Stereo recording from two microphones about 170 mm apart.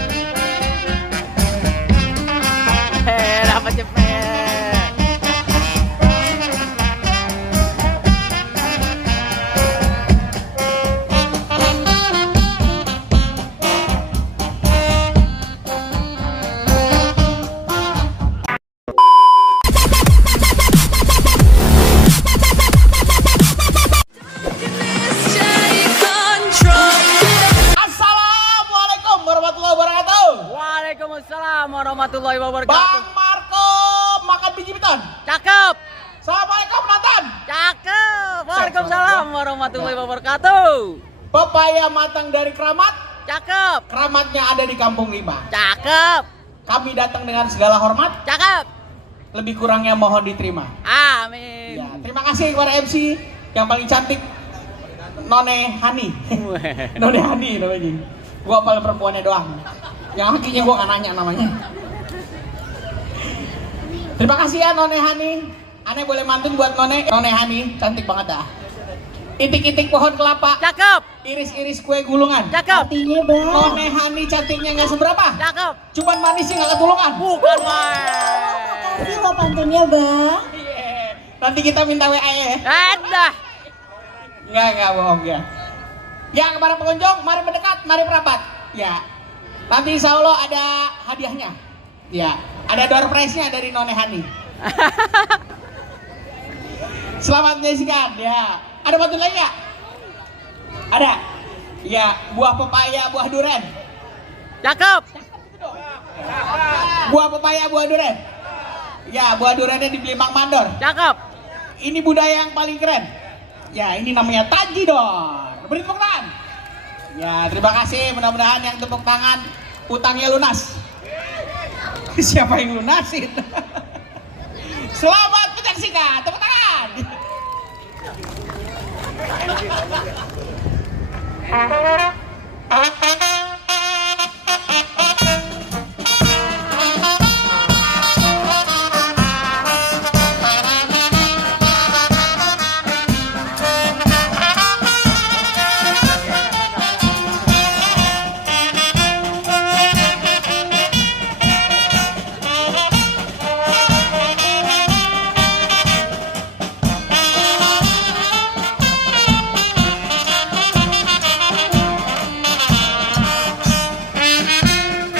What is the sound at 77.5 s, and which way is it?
Speech, centre (ahead or behind).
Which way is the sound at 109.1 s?
35° right (ahead or behind).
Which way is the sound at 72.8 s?
35° right (ahead or behind).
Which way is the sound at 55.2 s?
35° right (ahead or behind).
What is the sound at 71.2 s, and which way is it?
Speech, 35° right (ahead or behind).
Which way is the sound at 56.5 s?
5° right (ahead or behind).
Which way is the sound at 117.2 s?
35° right (ahead or behind).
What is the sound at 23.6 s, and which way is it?
Music, centre (ahead or behind).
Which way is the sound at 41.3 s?
35° right (ahead or behind).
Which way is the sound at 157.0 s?
40° right (ahead or behind).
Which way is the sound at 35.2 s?
5° right (ahead or behind).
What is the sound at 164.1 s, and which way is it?
Music, 60° right (ahead or behind).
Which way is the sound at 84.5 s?
35° right (ahead or behind).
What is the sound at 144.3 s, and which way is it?
Music, 5° right (ahead or behind).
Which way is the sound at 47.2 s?
35° right (ahead or behind).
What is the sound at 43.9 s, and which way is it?
A man's voice, 35° right (ahead or behind).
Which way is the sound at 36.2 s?
35° right (ahead or behind).